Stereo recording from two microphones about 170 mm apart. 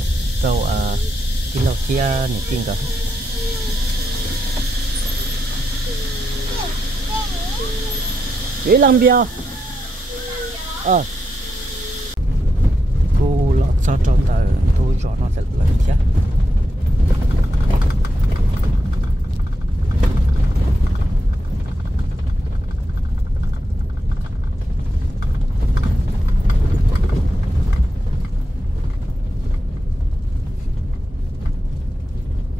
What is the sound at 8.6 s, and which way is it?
Speech, 60° right (ahead or behind).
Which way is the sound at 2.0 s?
45° right (ahead or behind).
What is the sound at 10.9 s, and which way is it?
Speech, 40° right (ahead or behind).